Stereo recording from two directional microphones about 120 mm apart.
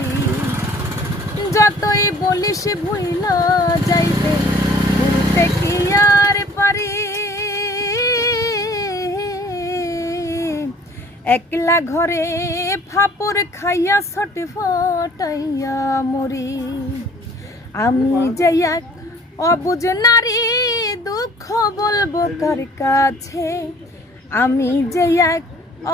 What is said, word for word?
যতই বলিস ভুইলা যাইতে ভুলতে কি আর পারি একলা ঘরে ফাপর খাইয়া ছটফটাইয়া মরি আমি যে এক অবুঝ নারী দুঃখ বলবো কার কাছে আমি যে এক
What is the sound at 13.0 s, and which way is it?
Speech, 25° left (ahead or behind).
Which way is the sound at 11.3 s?
20° left (ahead or behind).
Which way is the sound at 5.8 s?
25° left (ahead or behind).